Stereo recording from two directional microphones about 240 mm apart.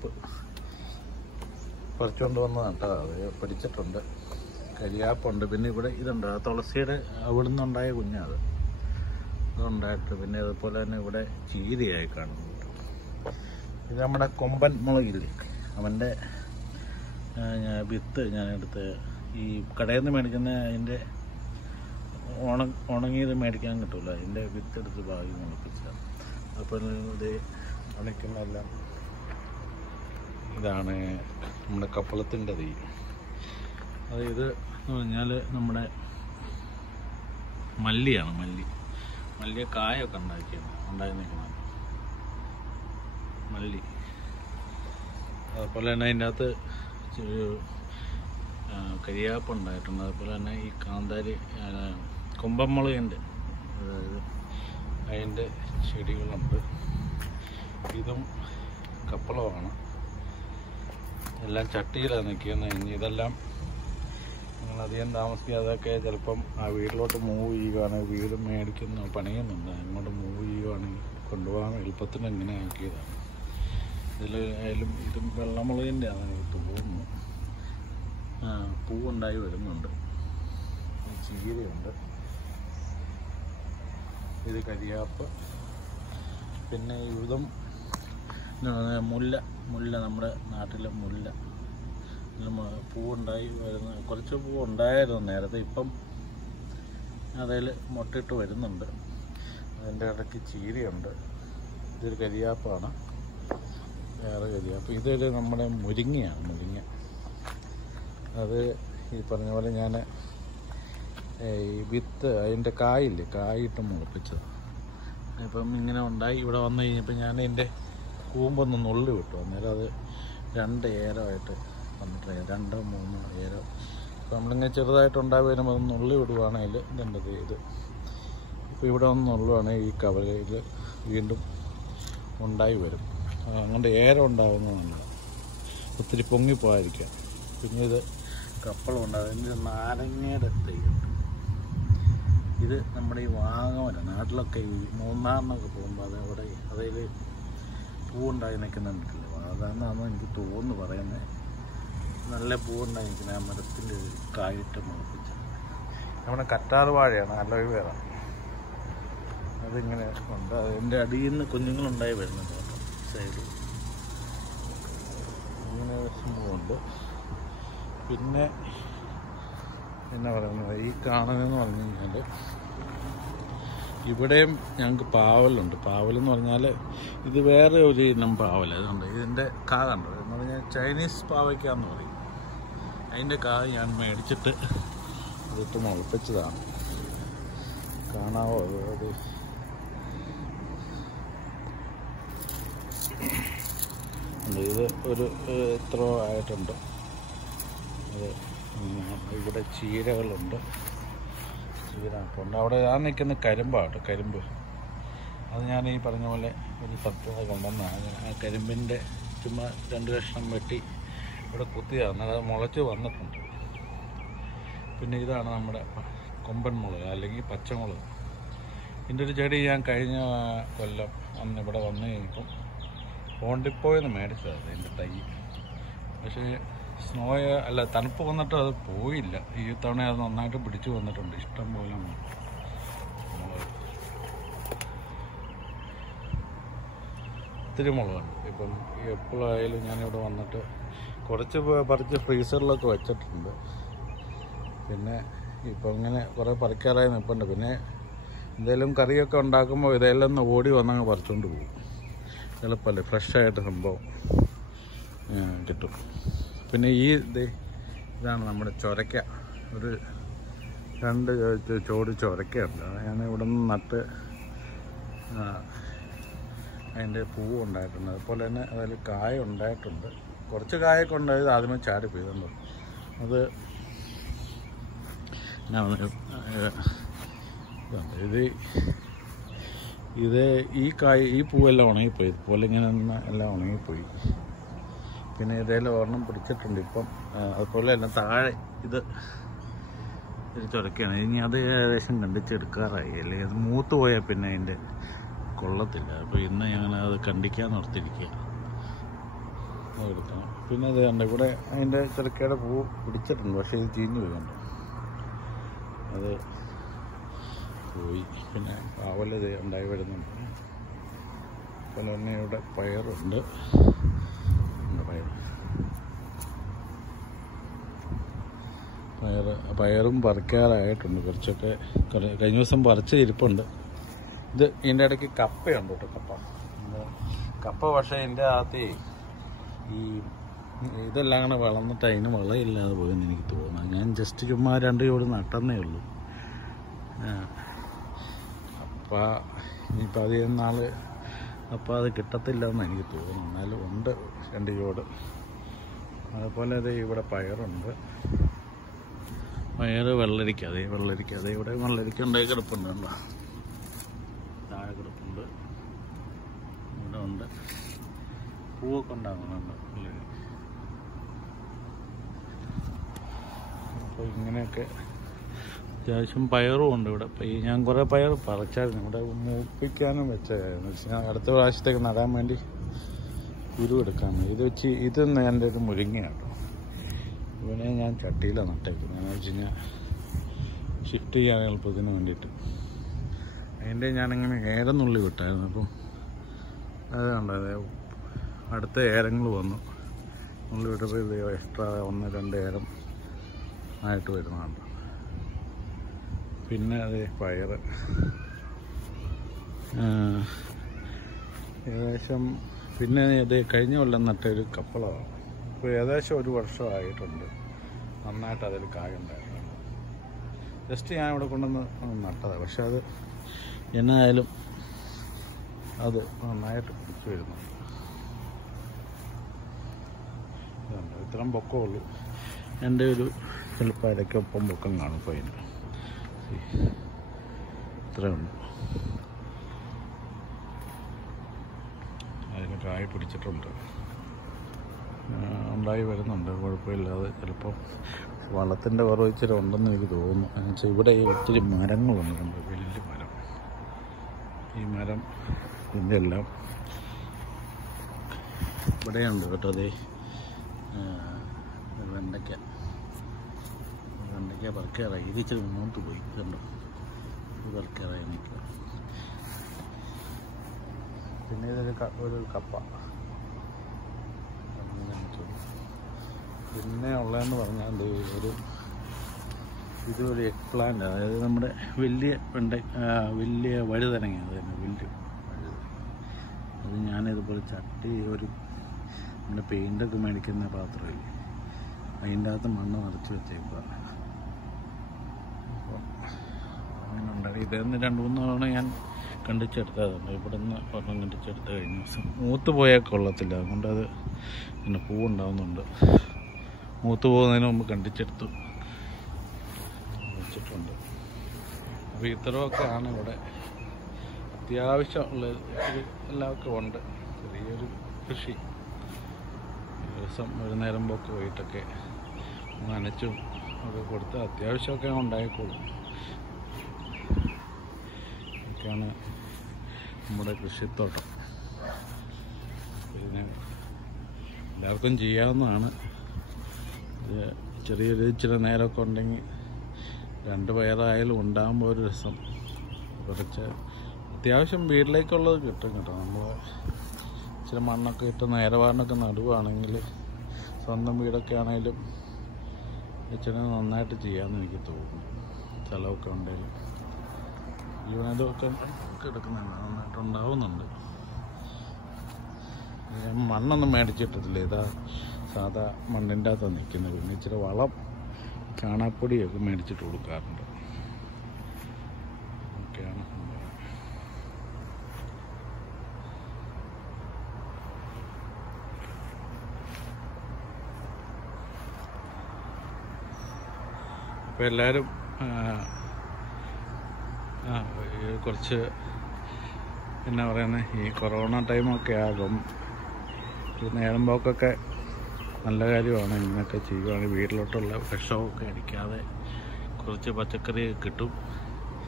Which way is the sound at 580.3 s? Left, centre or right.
Centre.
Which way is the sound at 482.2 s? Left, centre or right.
Centre.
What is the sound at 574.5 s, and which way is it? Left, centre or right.
Speech, centre.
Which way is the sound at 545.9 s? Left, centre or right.
Left.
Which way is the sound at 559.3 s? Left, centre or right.
Centre.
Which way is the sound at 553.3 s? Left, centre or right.
Left.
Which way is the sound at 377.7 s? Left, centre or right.
Centre.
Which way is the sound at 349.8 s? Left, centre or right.
Centre.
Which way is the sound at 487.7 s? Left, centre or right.
Centre.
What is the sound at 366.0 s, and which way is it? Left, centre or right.
Speech, centre.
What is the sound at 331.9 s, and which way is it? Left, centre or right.
Speech, centre.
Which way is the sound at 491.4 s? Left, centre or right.
Centre.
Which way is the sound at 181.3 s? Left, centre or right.
Left.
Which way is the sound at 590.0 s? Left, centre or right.
Centre.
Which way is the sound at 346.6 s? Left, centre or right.
Centre.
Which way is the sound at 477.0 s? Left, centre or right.
Centre.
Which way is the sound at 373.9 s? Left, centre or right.
Centre.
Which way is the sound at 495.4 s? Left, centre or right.
Centre.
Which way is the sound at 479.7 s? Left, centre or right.
Centre.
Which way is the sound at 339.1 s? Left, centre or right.
Centre.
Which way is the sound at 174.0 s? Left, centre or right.
Centre.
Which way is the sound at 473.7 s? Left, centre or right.
Centre.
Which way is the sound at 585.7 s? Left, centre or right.
Centre.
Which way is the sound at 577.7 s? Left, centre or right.
Centre.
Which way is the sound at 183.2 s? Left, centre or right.
Left.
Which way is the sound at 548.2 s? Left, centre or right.
Left.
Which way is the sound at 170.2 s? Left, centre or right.
Centre.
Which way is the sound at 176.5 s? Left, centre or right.
Left.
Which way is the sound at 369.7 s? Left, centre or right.
Centre.